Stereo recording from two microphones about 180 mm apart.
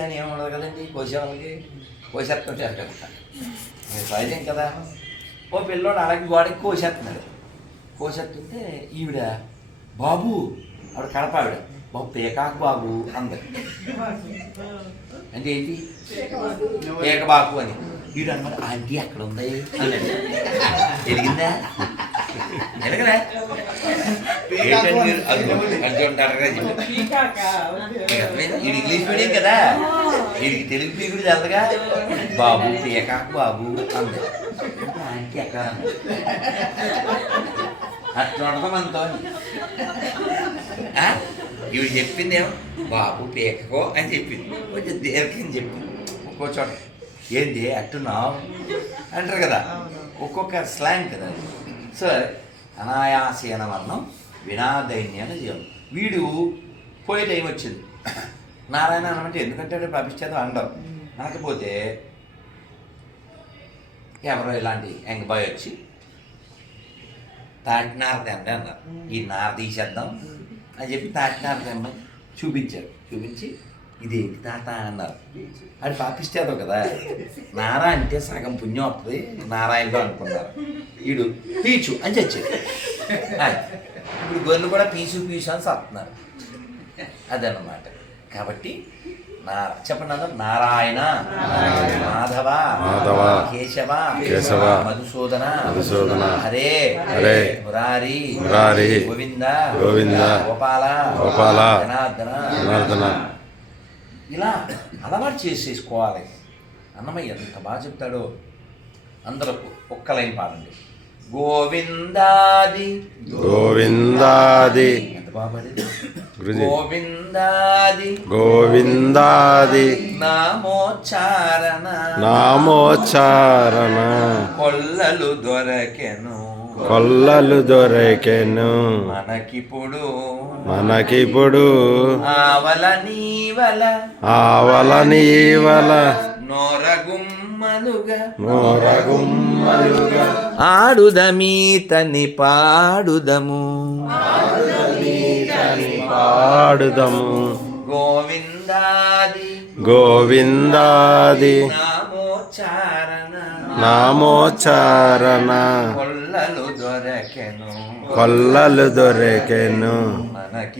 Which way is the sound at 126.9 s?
Centre (ahead or behind).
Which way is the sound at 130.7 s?
Centre (ahead or behind).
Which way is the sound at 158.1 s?
Centre (ahead or behind).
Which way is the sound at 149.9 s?
5° right (ahead or behind).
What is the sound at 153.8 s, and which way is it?
Mantra, 5° left (ahead or behind).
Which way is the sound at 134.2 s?
Centre (ahead or behind).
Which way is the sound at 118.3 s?
Centre (ahead or behind).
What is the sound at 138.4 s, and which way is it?
Mantra, 25° right (ahead or behind).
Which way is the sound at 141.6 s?
15° left (ahead or behind).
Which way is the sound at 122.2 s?
Centre (ahead or behind).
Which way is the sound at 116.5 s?
Centre (ahead or behind).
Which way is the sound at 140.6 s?
20° left (ahead or behind).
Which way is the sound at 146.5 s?
5° left (ahead or behind).